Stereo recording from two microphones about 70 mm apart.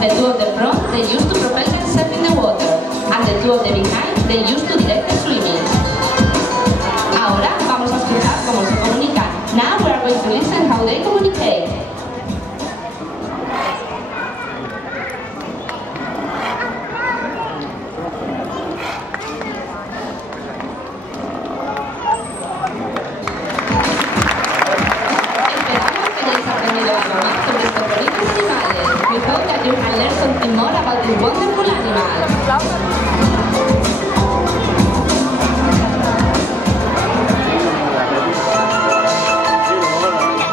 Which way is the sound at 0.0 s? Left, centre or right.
Right.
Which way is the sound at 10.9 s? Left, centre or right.
Right.